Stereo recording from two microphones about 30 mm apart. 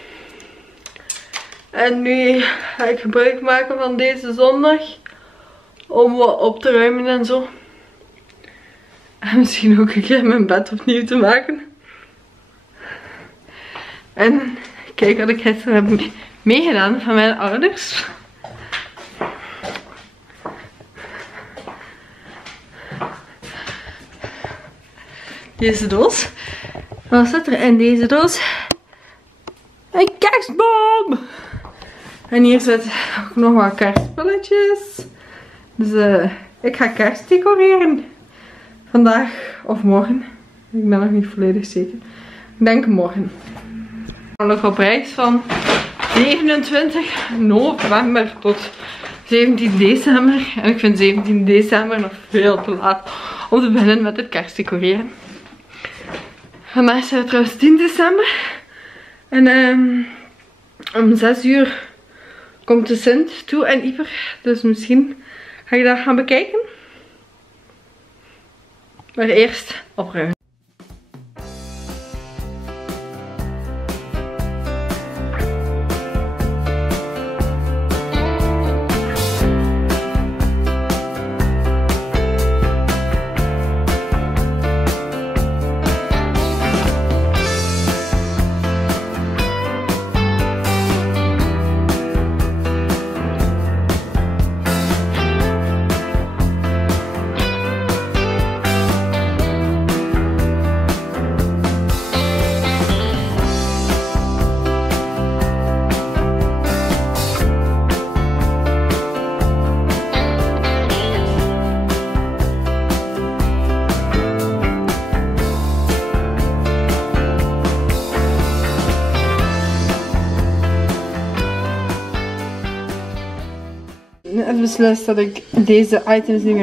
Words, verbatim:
En nu ga ik gebruik maken van deze zondag om wat op te ruimen en zo. En misschien ook een keer mijn bed opnieuw te maken. En kijk wat ik gisteren heb meegedaan van mijn ouders. Deze doos. Wat zit er in deze doos? Een kerstboom! En hier zitten ook nog wat kerstspulletjes. Dus uh, ik ga kerst decoreren. Vandaag of morgen. Ik ben nog niet volledig zeker. Ik denk morgen. Nog op reis van zevenentwintig november tot zeventien december. En ik vind zeventien december nog veel te laat om te beginnen met het kerstdecoreren. Vandaag is het trouwens tien december. En um, om zes uur komt de Sint toe en Ieper. Dus misschien ga je dat gaan bekijken. Maar eerst opruimen. Ik heb beslist dat ik deze items niet meer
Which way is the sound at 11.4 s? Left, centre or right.
Centre.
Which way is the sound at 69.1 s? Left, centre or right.
Centre.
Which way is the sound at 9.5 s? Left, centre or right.
Right.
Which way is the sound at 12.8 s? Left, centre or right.
Centre.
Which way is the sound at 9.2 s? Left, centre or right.
Centre.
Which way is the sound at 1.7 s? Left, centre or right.
Centre.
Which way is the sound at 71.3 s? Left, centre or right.
Centre.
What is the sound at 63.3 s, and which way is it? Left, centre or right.
Speech, centre.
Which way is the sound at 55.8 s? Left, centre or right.
Centre.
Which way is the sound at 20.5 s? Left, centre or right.
Centre.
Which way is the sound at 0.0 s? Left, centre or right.
Centre.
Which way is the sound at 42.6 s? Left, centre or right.
Centre.